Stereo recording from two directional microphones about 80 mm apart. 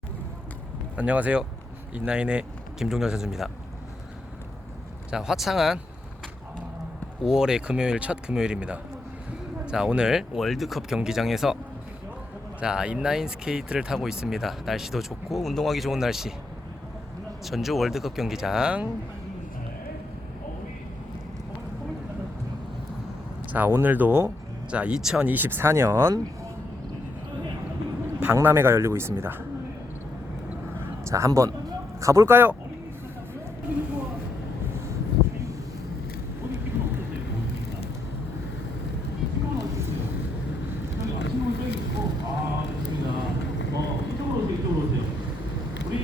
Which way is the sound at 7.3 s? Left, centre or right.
Centre.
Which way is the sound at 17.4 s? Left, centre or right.
Centre.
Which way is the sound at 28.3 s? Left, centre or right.
Right.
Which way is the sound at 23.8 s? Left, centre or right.
Right.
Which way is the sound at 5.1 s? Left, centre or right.
Centre.